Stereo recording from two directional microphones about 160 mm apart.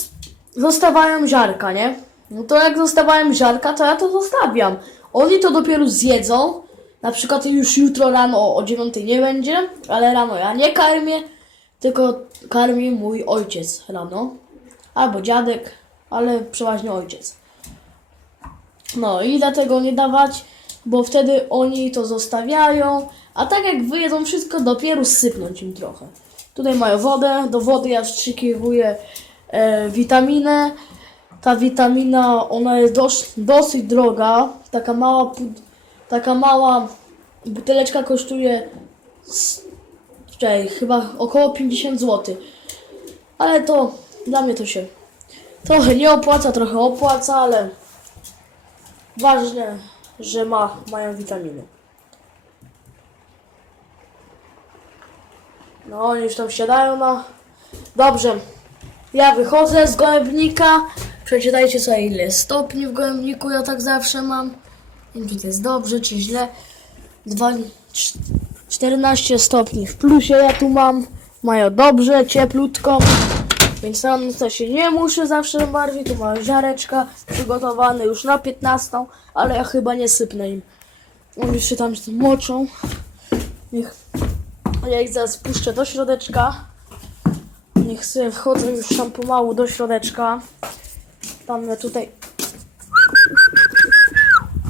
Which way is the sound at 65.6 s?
25° right (ahead or behind).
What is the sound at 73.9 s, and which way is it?
Speech, centre (ahead or behind).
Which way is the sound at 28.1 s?
5° left (ahead or behind).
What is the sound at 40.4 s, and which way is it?
Speech, 30° right (ahead or behind).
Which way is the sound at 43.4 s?
35° right (ahead or behind).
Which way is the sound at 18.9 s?
30° right (ahead or behind).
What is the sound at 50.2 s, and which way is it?
Speech, 20° right (ahead or behind).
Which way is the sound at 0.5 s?
15° right (ahead or behind).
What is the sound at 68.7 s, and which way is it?
Speech, 50° right (ahead or behind).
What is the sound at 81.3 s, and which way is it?
Speech, 15° right (ahead or behind).